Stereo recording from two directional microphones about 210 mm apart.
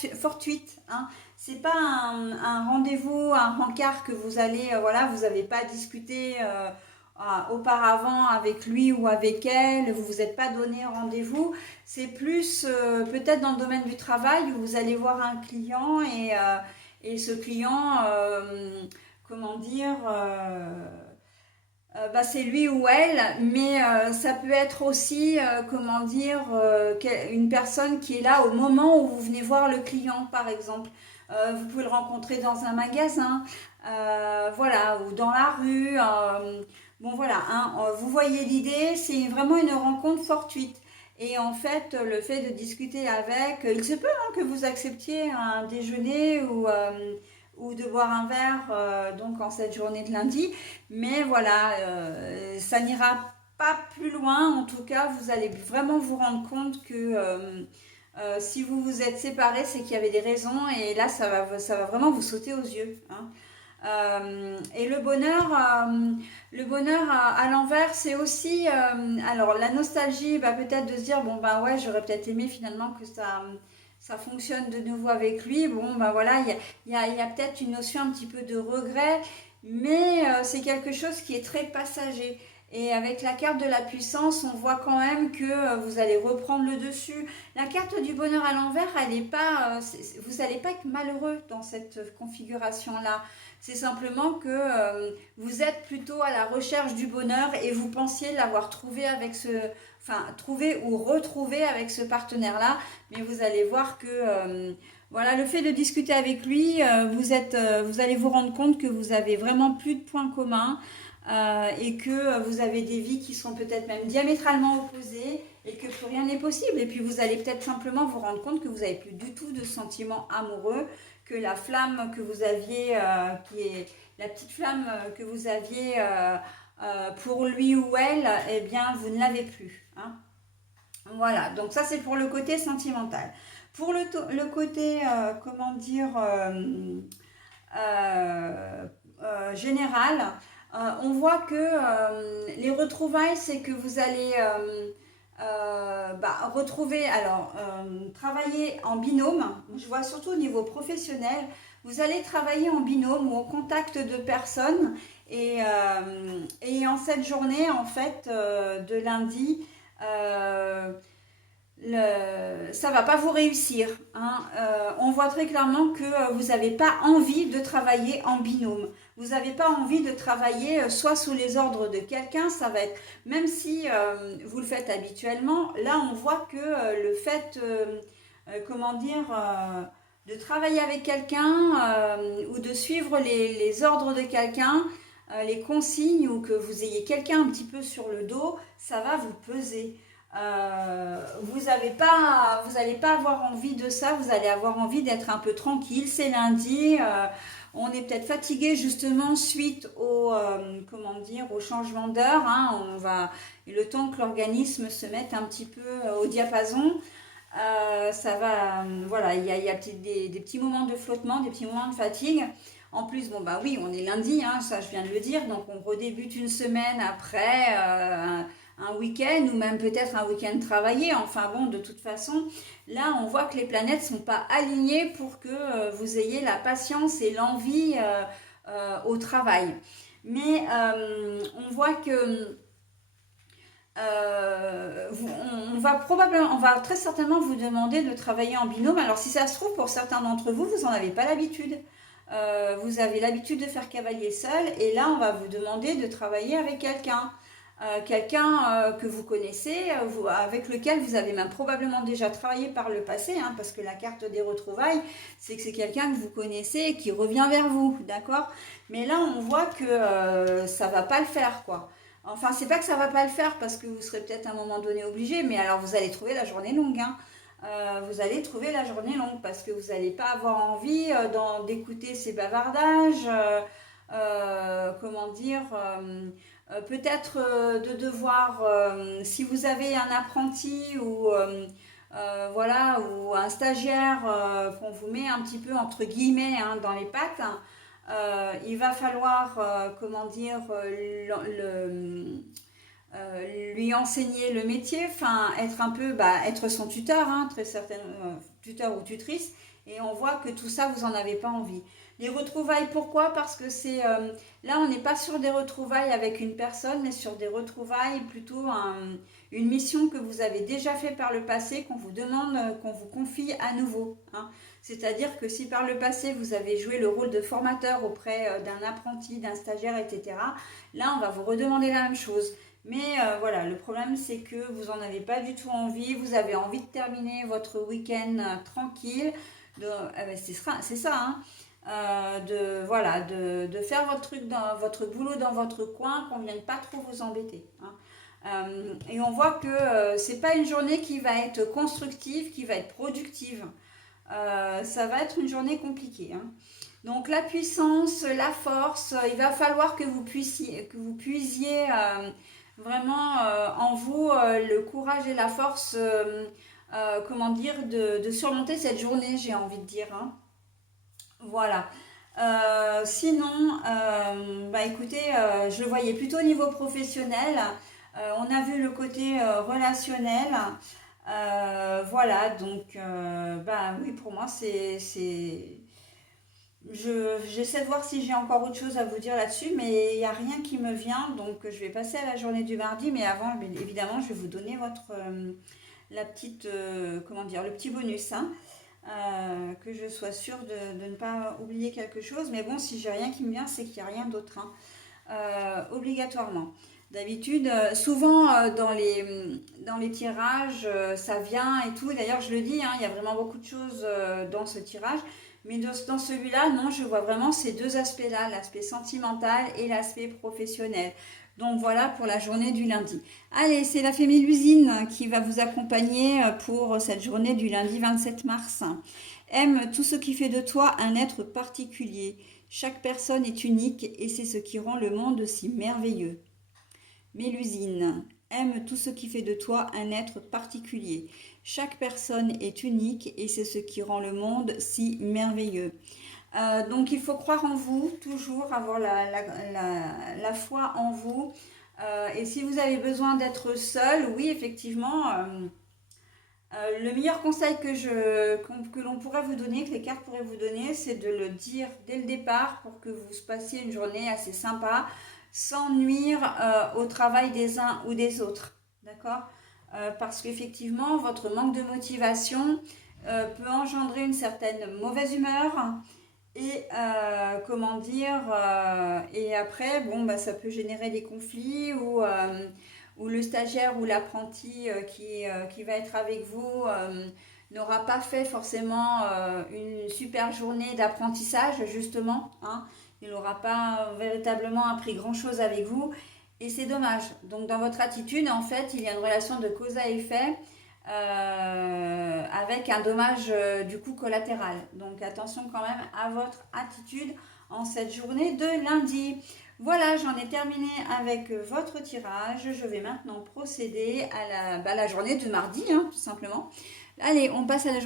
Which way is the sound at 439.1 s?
45° right (ahead or behind).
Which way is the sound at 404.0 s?
45° right (ahead or behind).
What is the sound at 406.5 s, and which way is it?
Speech, 45° right (ahead or behind).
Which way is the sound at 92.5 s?
45° right (ahead or behind).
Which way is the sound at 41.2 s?
45° right (ahead or behind).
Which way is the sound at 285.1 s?
45° right (ahead or behind).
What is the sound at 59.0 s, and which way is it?
A woman's voice, 45° right (ahead or behind).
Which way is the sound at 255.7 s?
45° right (ahead or behind).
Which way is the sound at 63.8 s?
45° right (ahead or behind).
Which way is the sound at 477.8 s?
50° right (ahead or behind).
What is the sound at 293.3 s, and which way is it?
A woman's voice, 45° right (ahead or behind).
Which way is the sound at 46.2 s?
45° right (ahead or behind).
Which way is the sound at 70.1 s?
45° right (ahead or behind).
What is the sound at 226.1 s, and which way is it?
A woman's voice, 45° right (ahead or behind).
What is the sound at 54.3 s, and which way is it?
A woman's voice, 45° right (ahead or behind).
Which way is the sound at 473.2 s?
45° right (ahead or behind).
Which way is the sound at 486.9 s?
45° right (ahead or behind).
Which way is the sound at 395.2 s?
45° right (ahead or behind).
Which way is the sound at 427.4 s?
35° right (ahead or behind).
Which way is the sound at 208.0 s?
45° right (ahead or behind).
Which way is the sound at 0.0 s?
45° right (ahead or behind).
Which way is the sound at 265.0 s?
45° right (ahead or behind).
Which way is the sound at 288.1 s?
45° right (ahead or behind).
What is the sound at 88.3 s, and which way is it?
A woman's voice, 45° right (ahead or behind).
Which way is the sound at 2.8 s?
45° right (ahead or behind).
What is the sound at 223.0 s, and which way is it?
A woman's voice, 45° right (ahead or behind).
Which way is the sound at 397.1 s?
45° right (ahead or behind).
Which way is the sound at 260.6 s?
45° right (ahead or behind).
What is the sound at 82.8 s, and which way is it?
A woman's voice, 45° right (ahead or behind).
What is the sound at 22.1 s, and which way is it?
Speech, 45° right (ahead or behind).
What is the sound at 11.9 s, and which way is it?
Speech, 45° right (ahead or behind).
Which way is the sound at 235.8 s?
45° right (ahead or behind).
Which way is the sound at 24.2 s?
45° right (ahead or behind).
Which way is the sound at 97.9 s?
45° right (ahead or behind).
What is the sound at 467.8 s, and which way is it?
Speech, 45° right (ahead or behind).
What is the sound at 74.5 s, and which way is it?
A woman's voice, 50° right (ahead or behind).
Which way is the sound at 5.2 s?
50° right (ahead or behind).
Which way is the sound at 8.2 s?
45° right (ahead or behind).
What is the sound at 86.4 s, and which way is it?
A woman's voice, 45° right (ahead or behind).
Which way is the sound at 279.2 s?
45° right (ahead or behind).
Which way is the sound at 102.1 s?
45° right (ahead or behind).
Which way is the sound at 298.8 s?
40° right (ahead or behind).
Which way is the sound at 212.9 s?
45° right (ahead or behind).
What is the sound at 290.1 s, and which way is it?
A woman's voice, 45° right (ahead or behind).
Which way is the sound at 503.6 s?
40° right (ahead or behind).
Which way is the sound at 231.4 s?
45° right (ahead or behind).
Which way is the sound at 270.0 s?
45° right (ahead or behind).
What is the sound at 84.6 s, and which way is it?
A woman's voice, 45° right (ahead or behind).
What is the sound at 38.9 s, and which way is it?
Speech, 45° right (ahead or behind).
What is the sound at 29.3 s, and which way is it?
Speech, 45° right (ahead or behind).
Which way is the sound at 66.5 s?
50° right (ahead or behind).